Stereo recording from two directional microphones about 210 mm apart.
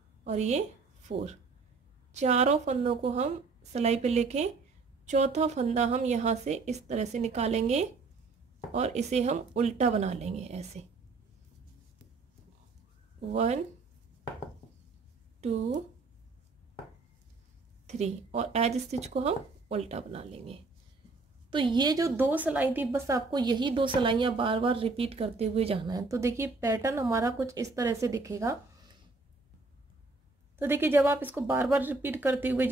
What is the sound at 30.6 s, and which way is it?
A woman's voice, 10° right (ahead or behind).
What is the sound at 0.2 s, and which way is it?
A woman's voice, 30° right (ahead or behind).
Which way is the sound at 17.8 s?
30° right (ahead or behind).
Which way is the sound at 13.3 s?
30° right (ahead or behind).